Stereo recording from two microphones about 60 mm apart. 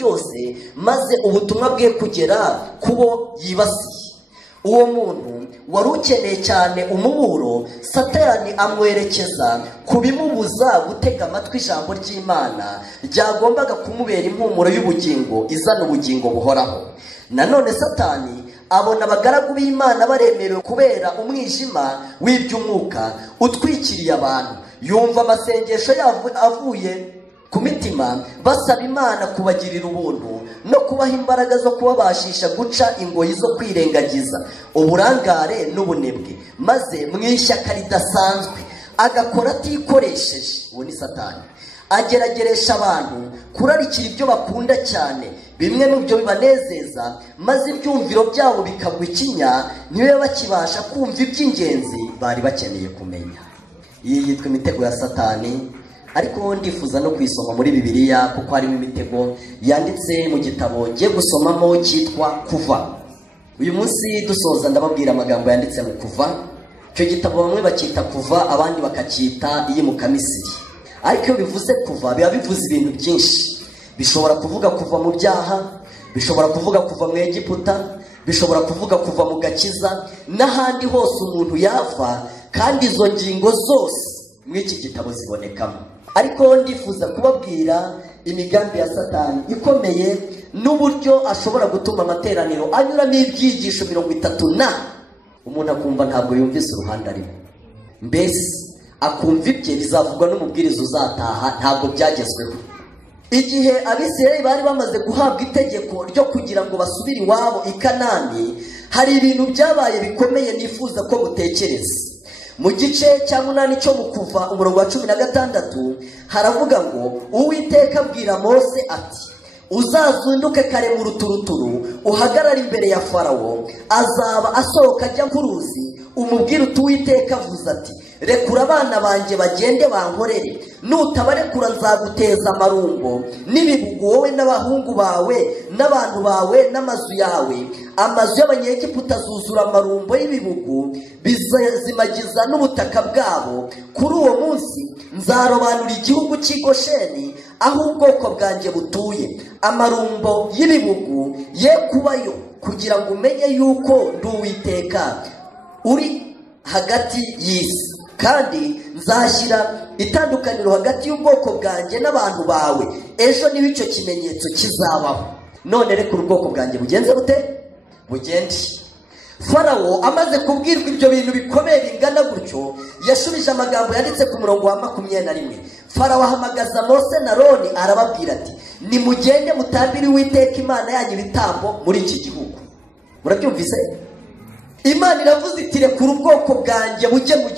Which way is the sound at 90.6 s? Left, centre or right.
Centre.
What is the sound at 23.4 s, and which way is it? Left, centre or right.
A man's voice, centre.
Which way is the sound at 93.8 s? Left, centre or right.
Centre.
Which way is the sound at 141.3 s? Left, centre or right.
Centre.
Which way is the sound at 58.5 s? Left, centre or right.
Right.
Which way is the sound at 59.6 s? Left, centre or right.
Centre.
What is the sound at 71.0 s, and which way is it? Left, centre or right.
A man's voice, centre.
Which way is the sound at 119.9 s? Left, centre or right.
Centre.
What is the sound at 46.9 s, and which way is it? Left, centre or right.
Speech, centre.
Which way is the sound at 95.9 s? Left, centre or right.
Centre.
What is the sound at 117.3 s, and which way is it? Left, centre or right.
A man's voice, centre.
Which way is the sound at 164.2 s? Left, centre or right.
Centre.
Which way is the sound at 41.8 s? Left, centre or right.
Centre.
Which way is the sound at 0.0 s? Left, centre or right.
Centre.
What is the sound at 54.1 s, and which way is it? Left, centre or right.
Speech, centre.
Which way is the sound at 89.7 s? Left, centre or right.
Centre.